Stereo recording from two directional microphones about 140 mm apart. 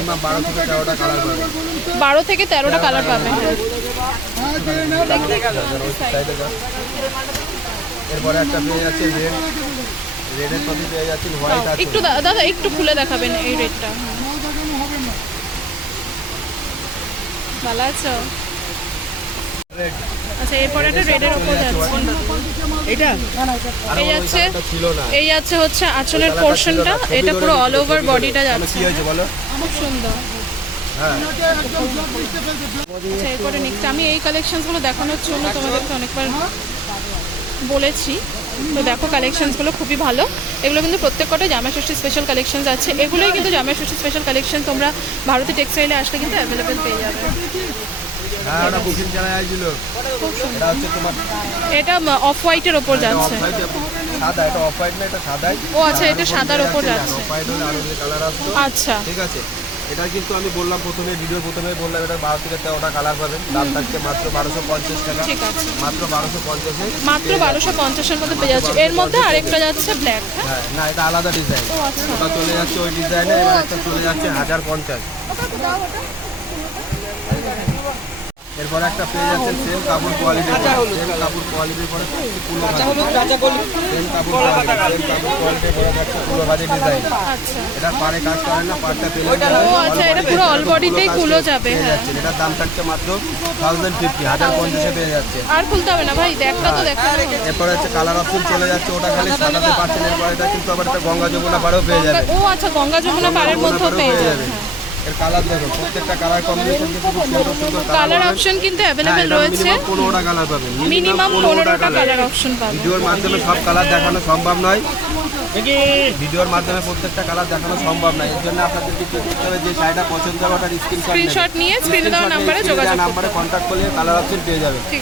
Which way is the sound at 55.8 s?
Centre (ahead or behind).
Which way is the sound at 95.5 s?
5° right (ahead or behind).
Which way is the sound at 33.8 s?
20° right (ahead or behind).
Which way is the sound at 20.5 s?
20° right (ahead or behind).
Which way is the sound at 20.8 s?
20° right (ahead or behind).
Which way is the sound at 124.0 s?
15° left (ahead or behind).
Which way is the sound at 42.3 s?
10° right (ahead or behind).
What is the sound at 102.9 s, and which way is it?
Speech, centre (ahead or behind).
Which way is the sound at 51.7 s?
10° right (ahead or behind).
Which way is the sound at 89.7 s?
15° right (ahead or behind).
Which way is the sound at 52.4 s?
Centre (ahead or behind).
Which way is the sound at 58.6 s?
5° right (ahead or behind).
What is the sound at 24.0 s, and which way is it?
Speech, 5° right (ahead or behind).